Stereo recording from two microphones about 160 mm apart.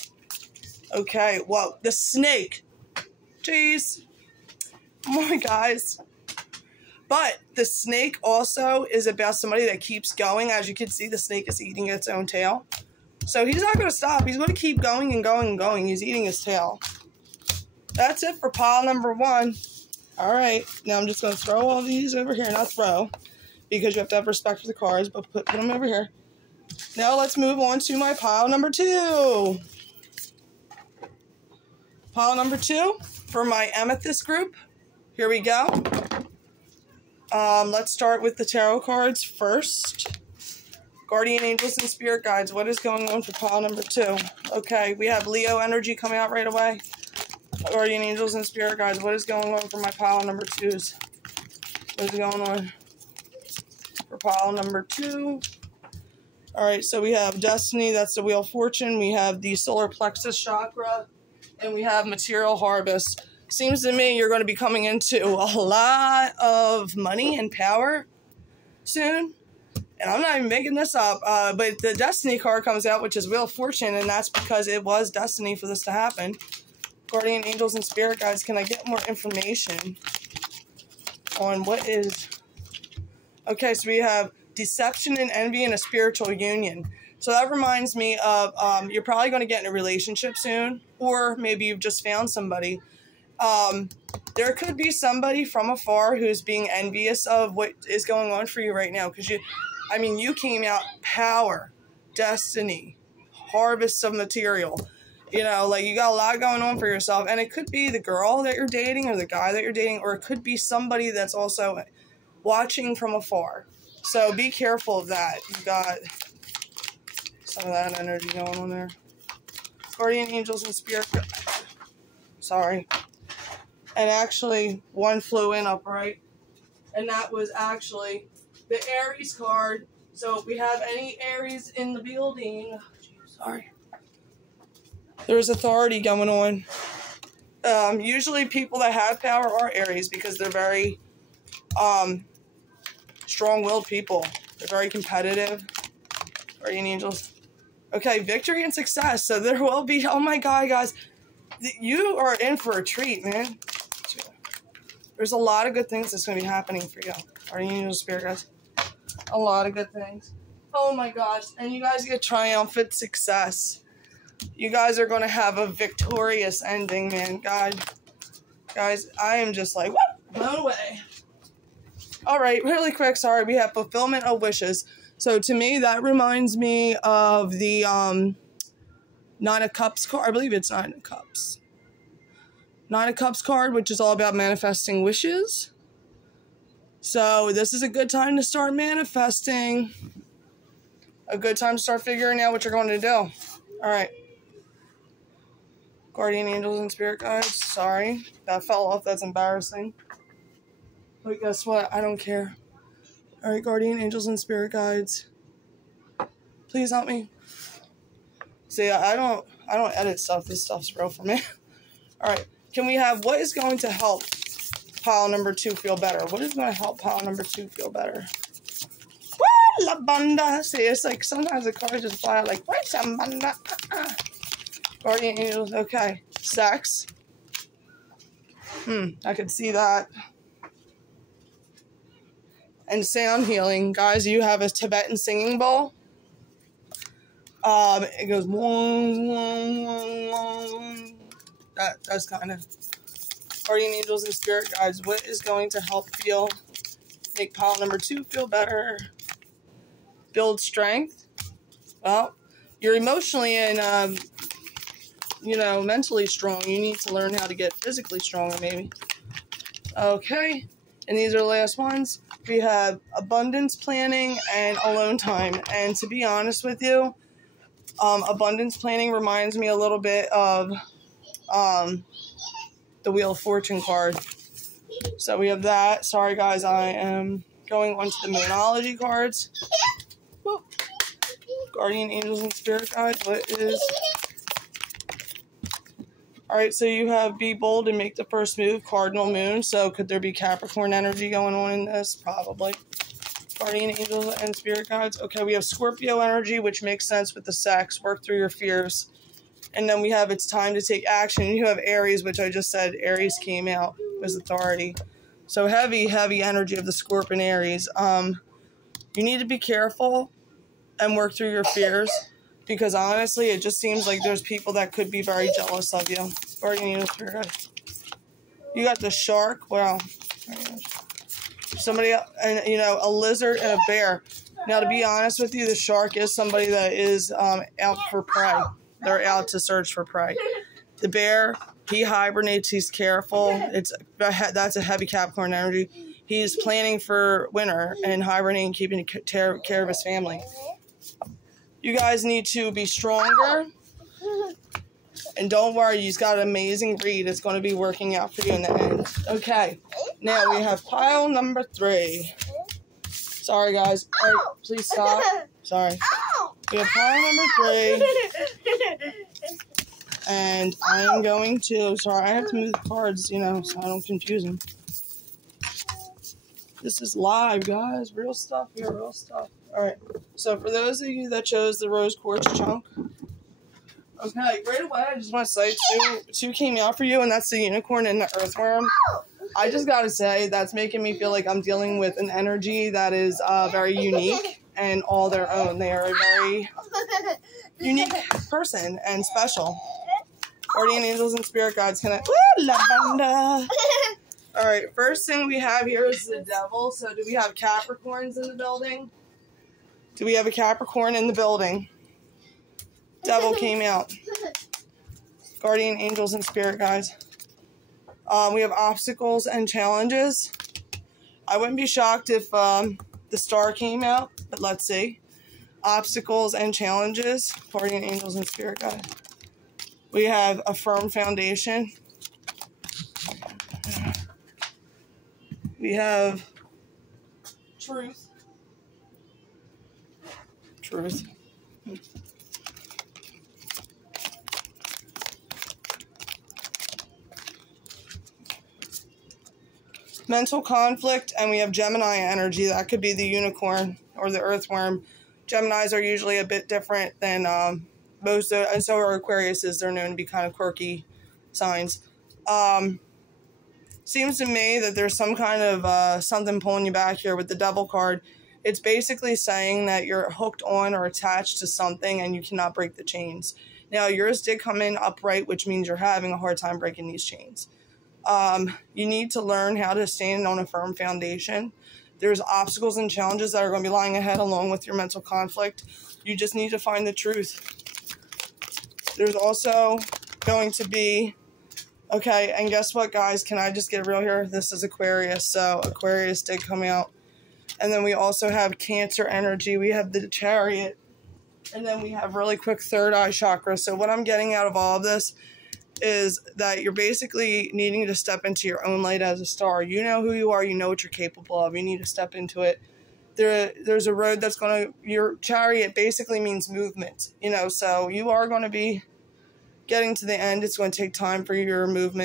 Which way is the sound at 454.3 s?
15° left (ahead or behind).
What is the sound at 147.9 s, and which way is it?
Speech, 15° left (ahead or behind).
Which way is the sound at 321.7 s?
20° left (ahead or behind).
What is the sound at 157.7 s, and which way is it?
Speech, 15° left (ahead or behind).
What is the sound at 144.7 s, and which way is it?
Speech, 15° left (ahead or behind).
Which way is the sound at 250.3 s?
55° right (ahead or behind).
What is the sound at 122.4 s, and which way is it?
Speech, 15° left (ahead or behind).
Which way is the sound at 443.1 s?
55° right (ahead or behind).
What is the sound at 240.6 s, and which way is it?
Music, 20° left (ahead or behind).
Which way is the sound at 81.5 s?
55° right (ahead or behind).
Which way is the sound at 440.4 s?
55° right (ahead or behind).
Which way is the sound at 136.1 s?
50° right (ahead or behind).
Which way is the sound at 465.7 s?
15° left (ahead or behind).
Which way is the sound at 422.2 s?
30° right (ahead or behind).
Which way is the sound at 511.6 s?
20° left (ahead or behind).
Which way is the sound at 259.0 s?
35° right (ahead or behind).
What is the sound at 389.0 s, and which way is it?
Speech, 15° left (ahead or behind).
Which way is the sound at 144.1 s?
20° right (ahead or behind).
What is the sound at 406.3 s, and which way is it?
Speech, 60° right (ahead or behind).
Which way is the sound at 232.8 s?
20° left (ahead or behind).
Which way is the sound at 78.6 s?
40° right (ahead or behind).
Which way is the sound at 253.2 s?
20° left (ahead or behind).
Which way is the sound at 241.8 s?
15° left (ahead or behind).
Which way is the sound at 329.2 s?
20° left (ahead or behind).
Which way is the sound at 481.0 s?
20° left (ahead or behind).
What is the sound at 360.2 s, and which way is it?
Speech, 40° left (ahead or behind).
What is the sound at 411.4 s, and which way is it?
A woman's voice, 20° left (ahead or behind).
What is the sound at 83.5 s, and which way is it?
Speech, 15° left (ahead or behind).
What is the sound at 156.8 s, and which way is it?
Speech, 10° right (ahead or behind).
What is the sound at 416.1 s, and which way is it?
Speech, 55° right (ahead or behind).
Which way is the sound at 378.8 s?
Centre (ahead or behind).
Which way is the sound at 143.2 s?
15° left (ahead or behind).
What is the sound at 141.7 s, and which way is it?
Speech, 45° right (ahead or behind).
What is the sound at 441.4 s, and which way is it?
Speech, 50° right (ahead or behind).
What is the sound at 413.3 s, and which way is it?
Speech, 50° right (ahead or behind).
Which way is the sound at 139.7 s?
15° left (ahead or behind).